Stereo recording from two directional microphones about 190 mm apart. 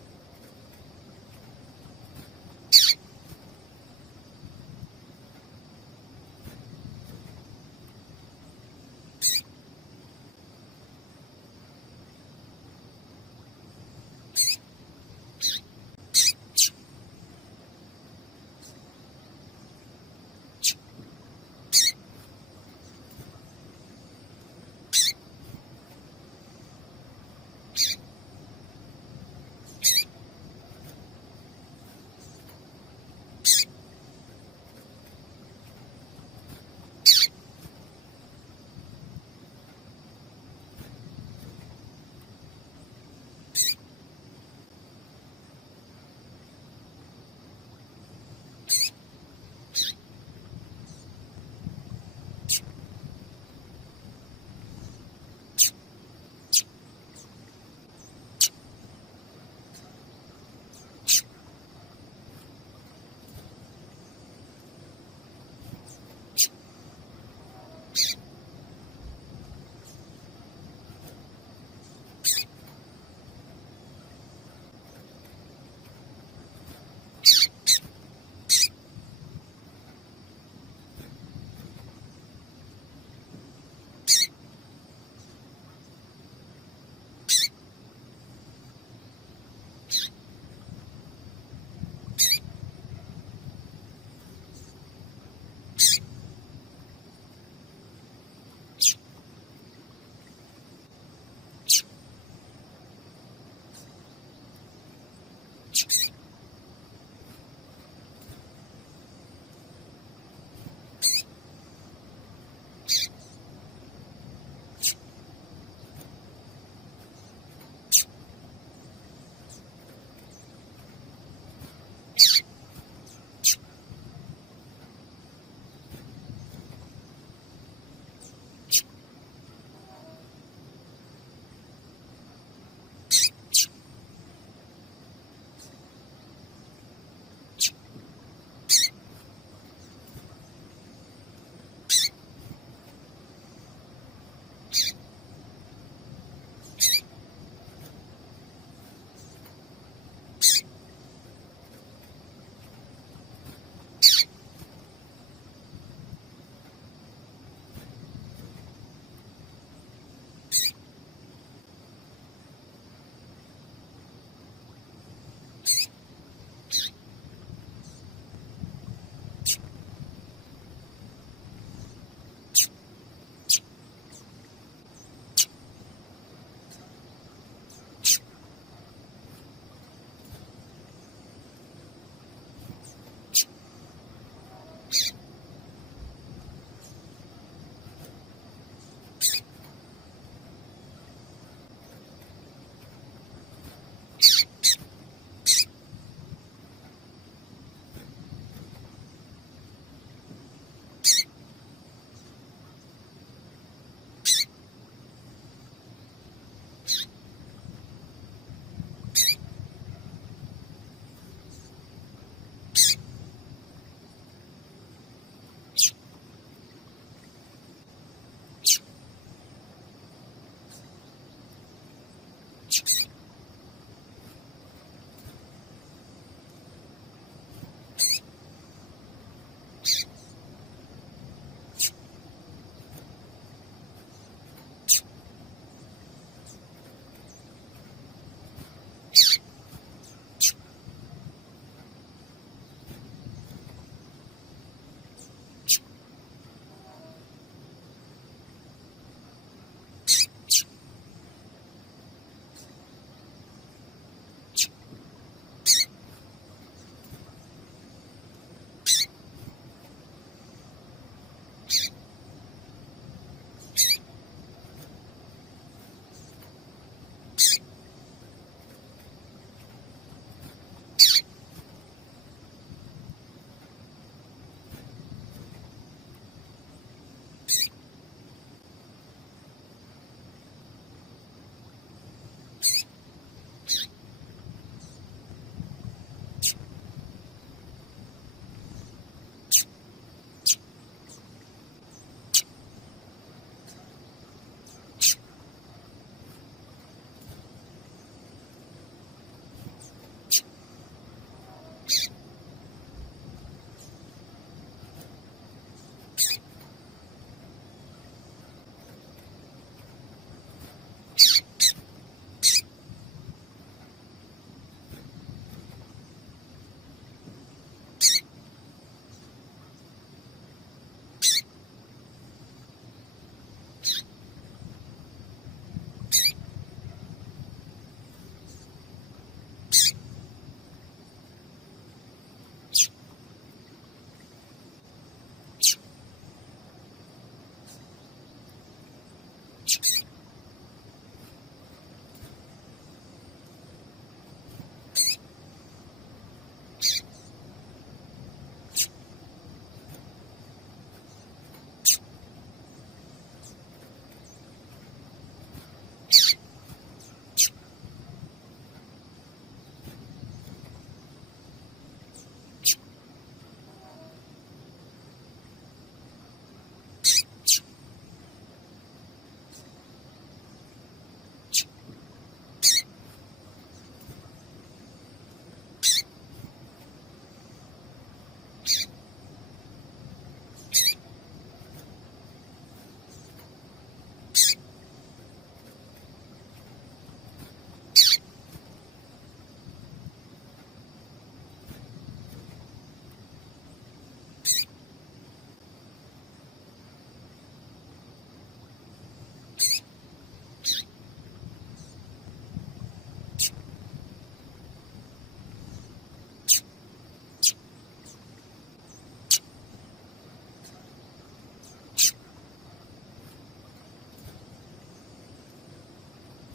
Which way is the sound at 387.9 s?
20° right (ahead or behind).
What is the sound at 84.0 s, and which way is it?
Rodents, centre (ahead or behind).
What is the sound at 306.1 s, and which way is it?
Rodents, 10° left (ahead or behind).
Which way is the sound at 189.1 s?
10° left (ahead or behind).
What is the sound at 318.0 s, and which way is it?
Rodents, centre (ahead or behind).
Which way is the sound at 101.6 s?
Centre (ahead or behind).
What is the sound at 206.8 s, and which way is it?
Rodents, 5° right (ahead or behind).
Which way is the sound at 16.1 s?
Centre (ahead or behind).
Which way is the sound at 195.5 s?
Centre (ahead or behind).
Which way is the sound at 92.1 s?
10° right (ahead or behind).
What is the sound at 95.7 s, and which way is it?
Mouse, 20° left (ahead or behind).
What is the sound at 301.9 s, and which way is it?
Bird, centre (ahead or behind).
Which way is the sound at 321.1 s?
Centre (ahead or behind).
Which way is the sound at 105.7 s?
Centre (ahead or behind).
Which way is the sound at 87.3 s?
Centre (ahead or behind).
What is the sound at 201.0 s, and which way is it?
Rodents, centre (ahead or behind).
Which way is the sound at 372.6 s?
Centre (ahead or behind).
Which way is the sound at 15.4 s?
5° right (ahead or behind).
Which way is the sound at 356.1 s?
20° right (ahead or behind).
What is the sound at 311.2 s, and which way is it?
Crow, 20° right (ahead or behind).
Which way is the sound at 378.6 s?
5° right (ahead or behind).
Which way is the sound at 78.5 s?
Centre (ahead or behind).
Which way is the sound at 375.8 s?
Centre (ahead or behind).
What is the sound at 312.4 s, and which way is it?
Rodents, centre (ahead or behind).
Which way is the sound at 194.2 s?
20° right (ahead or behind).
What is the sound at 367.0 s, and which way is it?
Mouse, centre (ahead or behind).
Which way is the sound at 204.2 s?
Centre (ahead or behind).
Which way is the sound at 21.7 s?
Centre (ahead or behind).